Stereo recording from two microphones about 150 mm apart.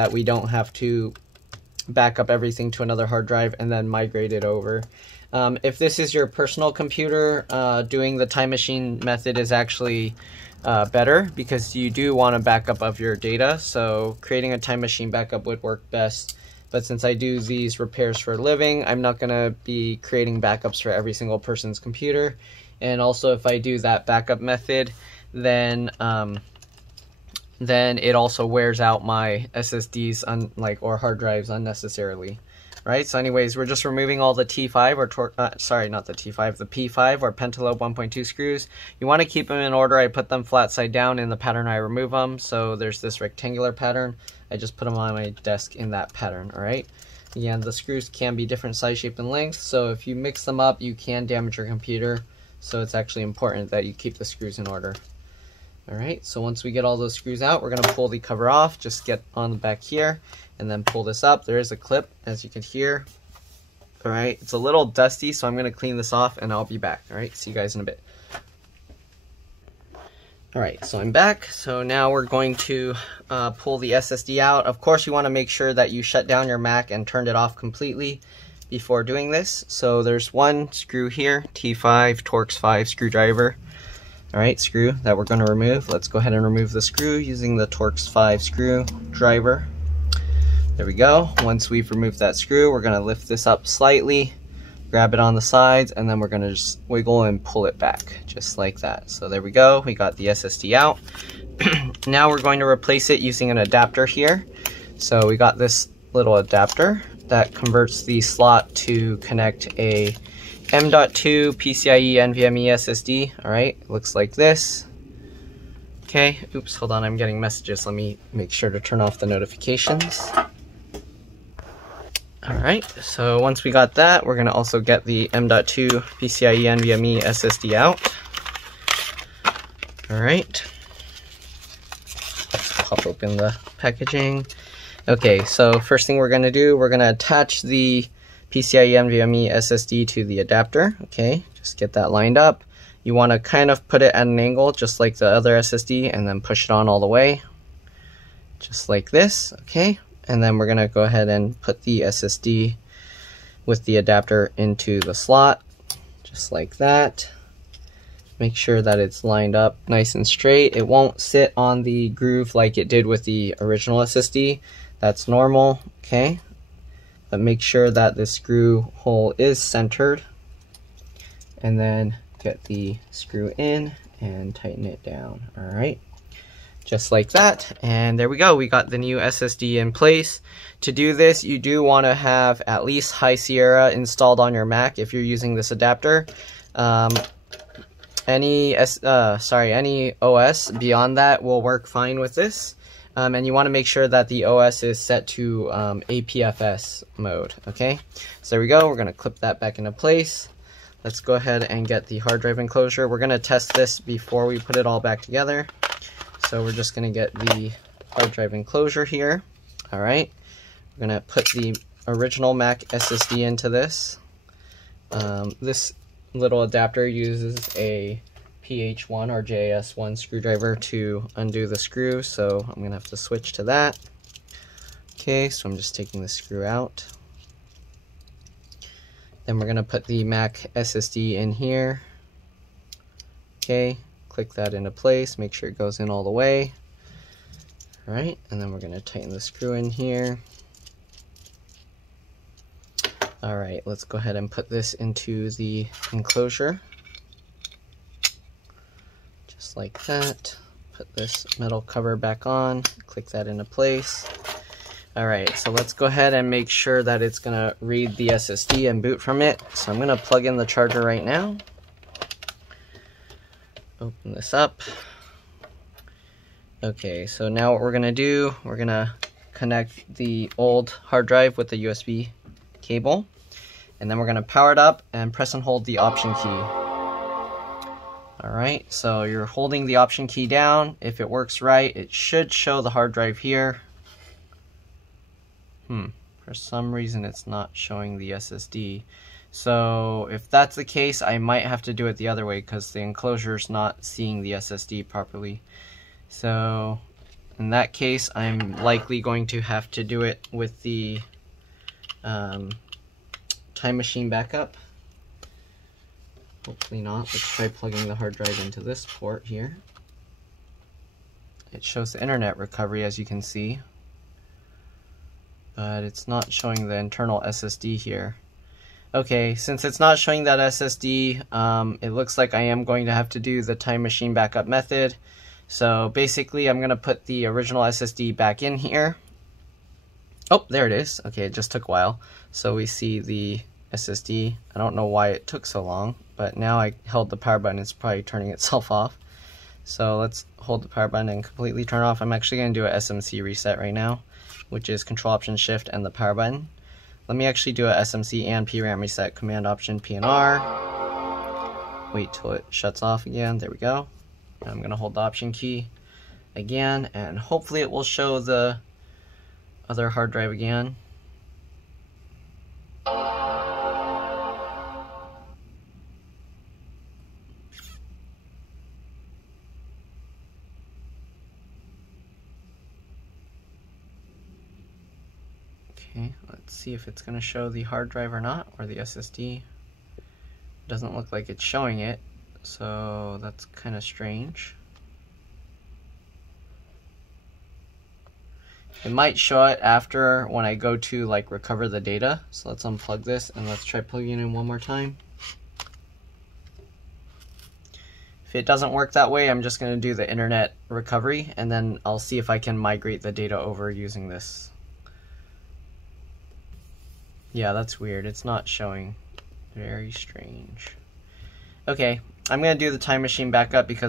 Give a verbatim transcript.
that we don't have to back up everything to another hard drive and then migrate it over. Um, if this is your personal computer, uh, doing the Time Machine method is actually uh, better because you do want a backup of your data. So creating a Time Machine backup would work best. But since I do these repairs for a living, I'm not going to be creating backups for every single person's computer. And also if I do that backup method, then um, then it also wears out my S S Ds un like or hard drives unnecessarily. Right, so anyways, we're just removing all the T five or, tor uh, sorry, not the T five, the P five or Pentalobe one point two screws. You want to keep them in order. I put them flat side down in the pattern I remove them. So there's this rectangular pattern. I just put them on my desk in that pattern, all right? Again, the screws can be different size, shape, and length. So if you mix them up, you can damage your computer. So it's actually important that you keep the screws in order. All right, so once we get all those screws out, we're gonna pull the cover off. Just get on the back here and then pull this up. There is a clip, as you can hear. All right, it's a little dusty, so I'm gonna clean this off and I'll be back. All right, see you guys in a bit. All right, so I'm back. So now we're going to uh, pull the S S D out. Of course, you wanna make sure that you shut down your Mac and turned it off completely before doing this. So there's one screw here, T five, Torx five screwdriver. All right, screw that we're going to remove. Let's go ahead and remove the screw using the Torx five screwdriver. There we go. Once we've removed that screw, we're going to lift this up slightly, grab it on the sides, and then we're going to just wiggle and pull it back, just like that. So there we go. We got the S S D out. Now we're going to replace it using an adapter here. So we got this little adapter that converts the slot to connect a M dot two PCIe NVMe S S D. All right, it looks like this. Okay, oops, hold on, I'm getting messages. Let me make sure to turn off the notifications. All right, so once we got that, we're gonna also get the M dot two PCIe NVMe S S D out. All right, let's pop open the packaging. Okay, so first thing we're gonna do, we're gonna attach the PCIe NVMe S S D to the adapter. Okay, just get that lined up. You want to kind of put it at an angle just like the other S S D and then push it on all the way just like this. Okay, and then we're gonna go ahead and put the S S D with the adapter into the slot just like that. Make sure that it's lined up nice and straight. It won't sit on the groove like it did with the original S S D. That's normal. Okay, but make sure that the screw hole is centered, and then get the screw in and tighten it down. All right, just like that, and there we go. We got the new S S D in place. To do this, you do want to have at least High Sierra installed on your Mac if you're using this adapter. Um, any uh, sorry, any O S beyond that will work fine with this. Um, and you want to make sure that the O S is set to um, A P F S mode, okay? So there we go, we're going to clip that back into place. Let's go ahead and get the hard drive enclosure. We're going to test this before we put it all back together. So we're just going to get the hard drive enclosure here, all right? We're going to put the original Mac S S D into this. Um, this little adapter uses a P H one or J S one screwdriver to undo the screw, so I'm gonna have to switch to that. Okay, so I'm just taking the screw out. Then we're gonna put the Mac S S D in here. Okay, click that into place, make sure it goes in all the way. All right, and then we're gonna tighten the screw in here. All right, let's go ahead and put this into the enclosure. Just like that. Put this metal cover back on, click that into place. All right, so let's go ahead and make sure that it's gonna read the S S D and boot from it. So I'm gonna plug in the charger right now. Open this up. Okay, so now what we're gonna do, we're gonna connect the old hard drive with the U S B cable, and then we're gonna power it up and press and hold the option key. Alright, so you're holding the option key down. If it works right, it should show the hard drive here. Hmm, for some reason it's not showing the S S D. So if that's the case, I might have to do it the other way because the enclosure's not seeing the S S D properly. So in that case, I'm likely going to have to do it with the um, Time Machine backup. Hopefully not. Let's try plugging the hard drive into this port here. It shows the internet recovery, as you can see, but it's not showing the internal S S D here. Okay, since it's not showing that S S D, um, it looks like I am going to have to do the Time Machine backup method. So basically I'm going to put the original S S D back in here. Oh, there it is. Okay, it just took a while. So we see the S S D. I don't know why it took so long, but now I held the power button, it's probably turning itself off. So let's hold the power button and completely turn off. I'm actually going to do a S M C reset right now, which is Control Option Shift and the power button. Let me actually do a S M C and P RAM reset. Command Option P and R. Wait till it shuts off again. There we go. I'm going to hold the Option key again, and hopefully it will show the other hard drive again. Okay, let's see if it's going to show the hard drive or not, or the S S D. Doesn't look like it's showing it, so that's kind of strange. It might show it after when I go to like recover the data. So let's unplug this and let's try plugging it in one more time. If it doesn't work that way, I'm just going to do the internet recovery, and then I'll see if I can migrate the data over using this. Yeah, that's weird. It's not showing. Very strange. Okay, I'm going to do the Time Machine backup because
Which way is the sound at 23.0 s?
35° right (ahead or behind).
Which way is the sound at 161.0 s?
30° right (ahead or behind).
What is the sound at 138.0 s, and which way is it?
Speech, 20° right (ahead or behind).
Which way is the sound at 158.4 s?
30° right (ahead or behind).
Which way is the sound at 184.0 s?
20° right (ahead or behind).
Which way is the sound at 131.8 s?
5° right (ahead or behind).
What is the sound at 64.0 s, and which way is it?
Speech, 15° right (ahead or behind).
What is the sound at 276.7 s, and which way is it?
Music, 40° right (ahead or behind).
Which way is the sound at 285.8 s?
15° right (ahead or behind).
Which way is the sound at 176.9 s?
35° right (ahead or behind).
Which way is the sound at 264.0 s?
10° right (ahead or behind).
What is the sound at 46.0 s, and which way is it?
Speech, 20° right (ahead or behind).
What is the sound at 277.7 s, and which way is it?
Speech, 25° right (ahead or behind).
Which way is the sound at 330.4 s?
15° right (ahead or behind).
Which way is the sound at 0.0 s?
30° right (ahead or behind).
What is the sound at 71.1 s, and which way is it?
Speech, 20° right (ahead or behind).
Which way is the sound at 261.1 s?
10° right (ahead or behind).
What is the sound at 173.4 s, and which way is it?
Speech, 40° right (ahead or behind).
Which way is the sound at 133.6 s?
Centre (ahead or behind).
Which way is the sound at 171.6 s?
25° right (ahead or behind).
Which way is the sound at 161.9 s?
20° right (ahead or behind).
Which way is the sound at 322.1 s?
20° right (ahead or behind).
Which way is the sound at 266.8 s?
10° right (ahead or behind).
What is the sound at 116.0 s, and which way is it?
Speech, 10° right (ahead or behind).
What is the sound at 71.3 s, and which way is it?
Speech, 5° right (ahead or behind).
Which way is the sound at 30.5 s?
25° right (ahead or behind).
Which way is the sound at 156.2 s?
30° right (ahead or behind).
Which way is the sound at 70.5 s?
60° right (ahead or behind).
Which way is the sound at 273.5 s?
15° right (ahead or behind).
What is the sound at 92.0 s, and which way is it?
Speech, 25° right (ahead or behind).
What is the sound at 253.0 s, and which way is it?
Speech, 20° right (ahead or behind).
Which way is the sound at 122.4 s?
5° right (ahead or behind).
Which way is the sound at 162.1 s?
40° right (ahead or behind).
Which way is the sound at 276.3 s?
25° right (ahead or behind).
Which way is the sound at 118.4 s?
30° right (ahead or behind).